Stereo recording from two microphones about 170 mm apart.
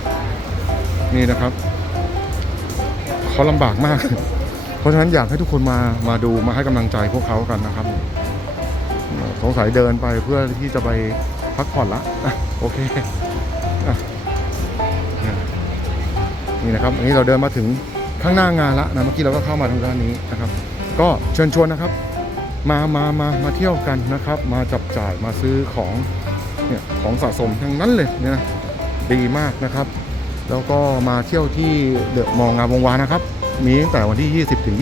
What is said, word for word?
นี่นะครับเขาลำบากมากเพราะฉะนั้นอยากให้ทุกคนมามาดูมาให้กำลังใจพวกเขากันนะครับสงสัยเดินไปเพื่อที่จะไปพักผ่อนละโอเคนี่นะครับอันนี้เราเดินมาถึงข้างหน้างานละนะเมื่อกี้เราก็เข้ามาทางด้านนี้นะครับก็เชิญชวนนะครับมามามามาเที่ยวกันนะครับมาจับจ่ายมาซื้อของเนี่ยของสะสมทั้งนั้นเลยนะดีมากนะครับแล้วก็มาเที่ยวที่เดอะมอลล์งามวงวานนะครับมีตั้งแต่วันที่ยี่สิบถึง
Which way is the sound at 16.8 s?
15° left (ahead or behind).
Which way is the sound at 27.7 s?
5° left (ahead or behind).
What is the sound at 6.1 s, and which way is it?
Speech, 5° left (ahead or behind).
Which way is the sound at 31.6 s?
35° left (ahead or behind).